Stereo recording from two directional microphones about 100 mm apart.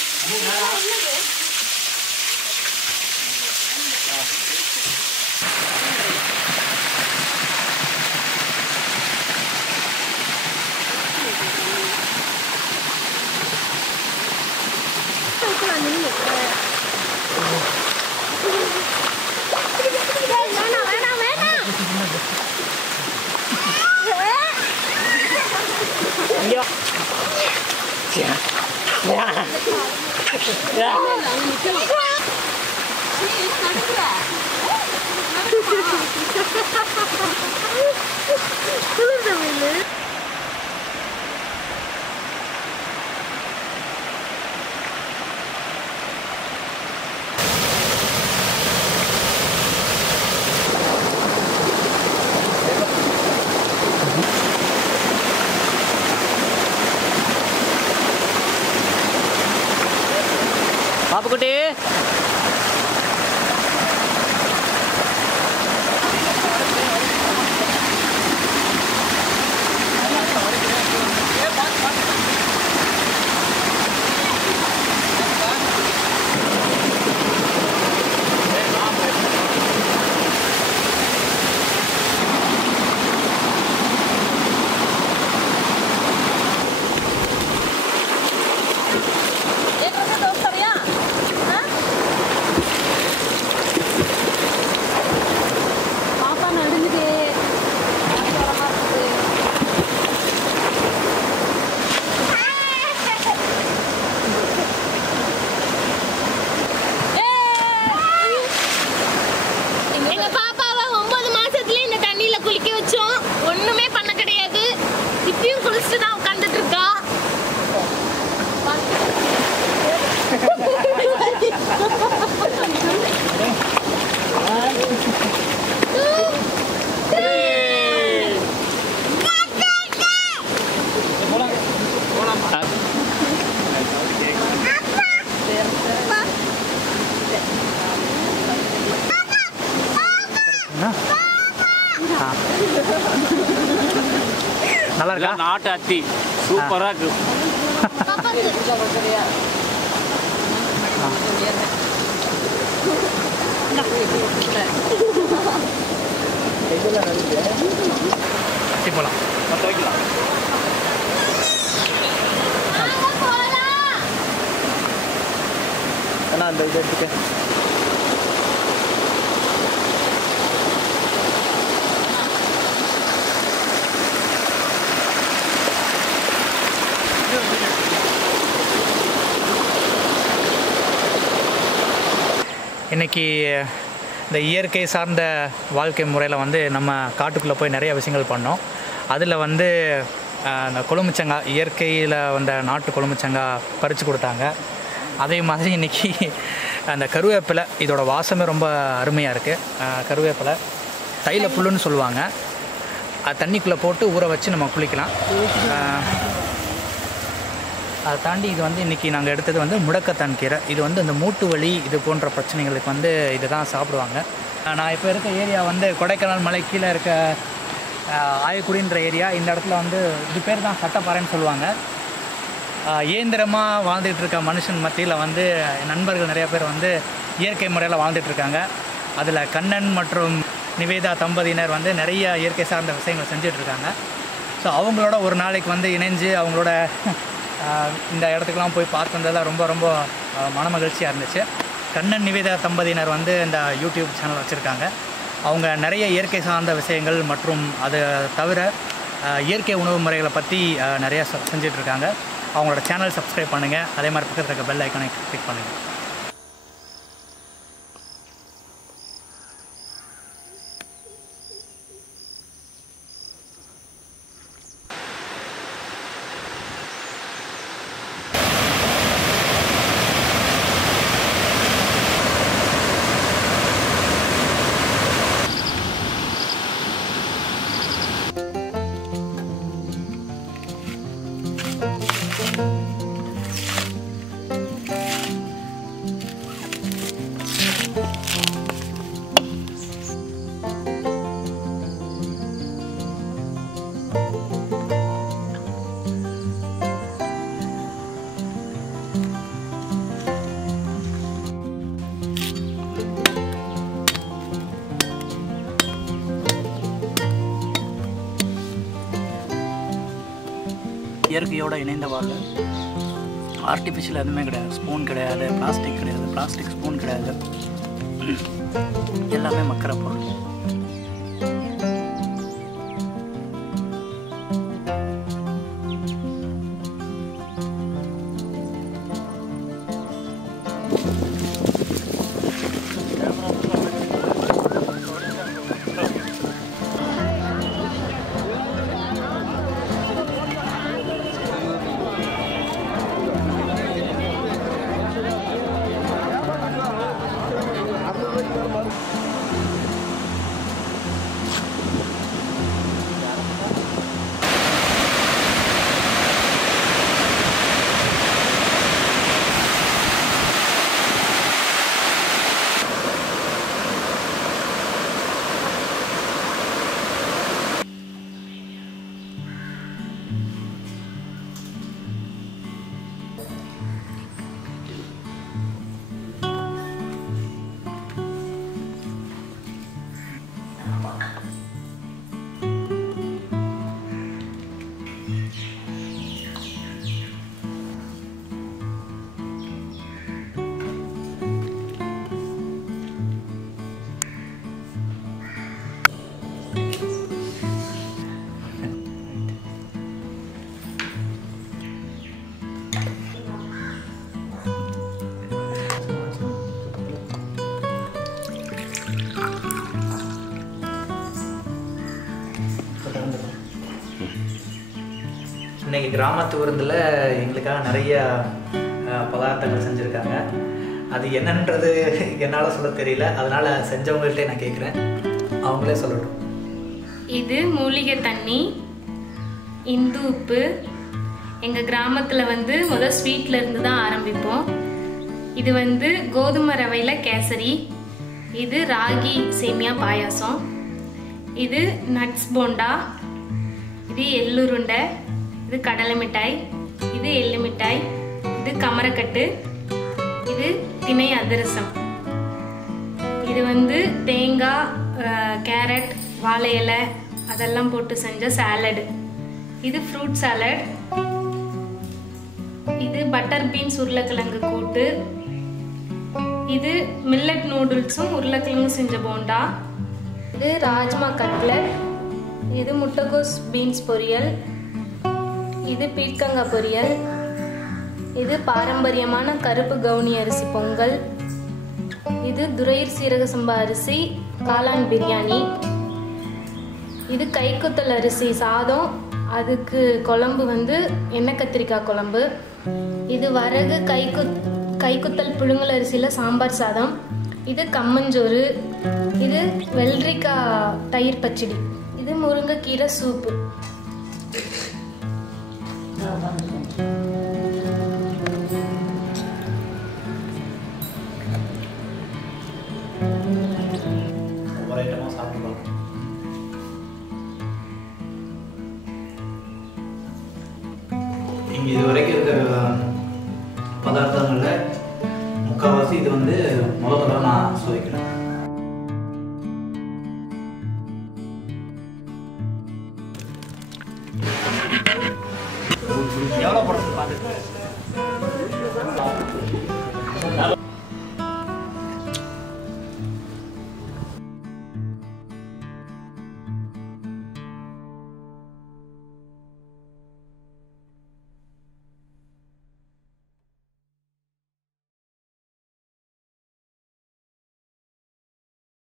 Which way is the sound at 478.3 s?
35° left (ahead or behind).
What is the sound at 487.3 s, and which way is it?
A woman's voice, 40° left (ahead or behind).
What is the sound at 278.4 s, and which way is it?
Music, centre (ahead or behind).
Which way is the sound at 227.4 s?
10° right (ahead or behind).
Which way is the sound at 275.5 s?
45° left (ahead or behind).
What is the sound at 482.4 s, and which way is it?
A woman's voice, 35° left (ahead or behind).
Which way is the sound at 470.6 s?
35° left (ahead or behind).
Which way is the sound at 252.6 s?
Centre (ahead or behind).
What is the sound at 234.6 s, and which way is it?
Speech, centre (ahead or behind).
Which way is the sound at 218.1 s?
30° left (ahead or behind).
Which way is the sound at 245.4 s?
Centre (ahead or behind).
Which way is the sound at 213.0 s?
10° left (ahead or behind).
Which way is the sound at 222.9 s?
15° right (ahead or behind).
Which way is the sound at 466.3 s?
5° right (ahead or behind).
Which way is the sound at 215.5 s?
5° right (ahead or behind).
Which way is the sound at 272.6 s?
5° left (ahead or behind).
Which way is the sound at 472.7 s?
35° left (ahead or behind).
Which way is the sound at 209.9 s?
10° left (ahead or behind).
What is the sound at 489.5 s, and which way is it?
A woman's voice, 40° left (ahead or behind).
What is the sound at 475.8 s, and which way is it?
A woman's voice, 35° left (ahead or behind).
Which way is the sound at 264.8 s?
5° left (ahead or behind).